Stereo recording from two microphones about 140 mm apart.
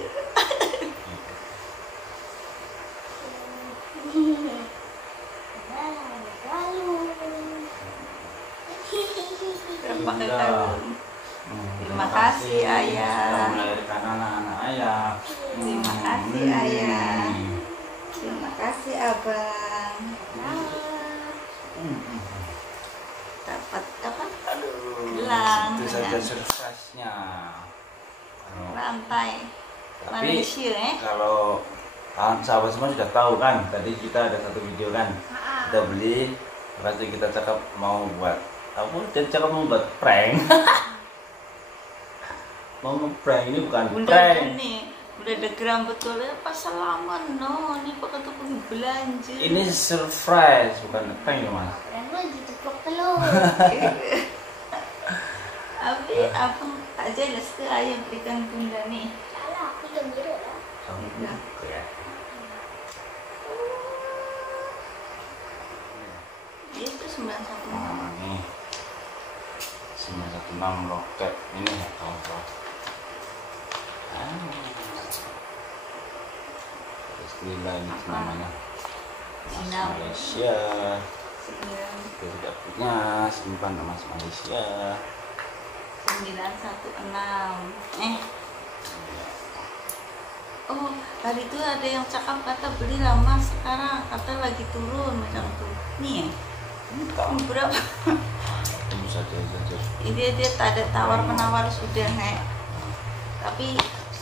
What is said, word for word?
Pakai kalung. Terima kasih ayah. Melahirkan anak-anak ayah. Terima kasih ayah. Terima kasih abang. Dapat apa? Gelang. Itu saja suksesnya. Rantai. Tapi eh? Kalau sahabat semua sudah tahu kan, tadi kita ada satu video kan, kita beli, pasti kita cakap mau buat apa? Dan cakap mau buat prank. Mau nge-prank, ini bukan bunda prank. Nih, udah degram betul ya pas salaman no, ini pakai tukang belanja. Ini surprise, bukan prank ya mas. Prank gitu plok telur. Abi, abang tak jelas ke ayah berikan bunda nih. Salah, aku yang biru lah. Sama aku ya. Itu sembilan satu enam. Nah, nih sembilan satu enam roket ini ya kawan-kawan. Bismillah ini namanya Mas Malaysia. Tidak punya simpan Mas Malaysia. Sembilan satu enam. Eh. Oh, hari itu ada yang cakap kata beli lama sekarang kata lagi turun macam tuh. Nih ya. Ini berapa? Tunggu saja saja. Ini dia tak ada tawar menawar sudah nek. Tapi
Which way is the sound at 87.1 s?
Centre (ahead or behind).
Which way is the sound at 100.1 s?
Centre (ahead or behind).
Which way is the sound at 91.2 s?
Centre (ahead or behind).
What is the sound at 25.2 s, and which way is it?
Speech, centre (ahead or behind).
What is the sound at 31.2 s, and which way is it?
A man's voice, 20° left (ahead or behind).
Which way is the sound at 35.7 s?
20° left (ahead or behind).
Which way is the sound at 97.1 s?
5° left (ahead or behind).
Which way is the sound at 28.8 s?
5° left (ahead or behind).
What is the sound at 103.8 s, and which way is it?
A woman's voice, centre (ahead or behind).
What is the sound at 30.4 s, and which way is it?
A woman's voice, 5° left (ahead or behind).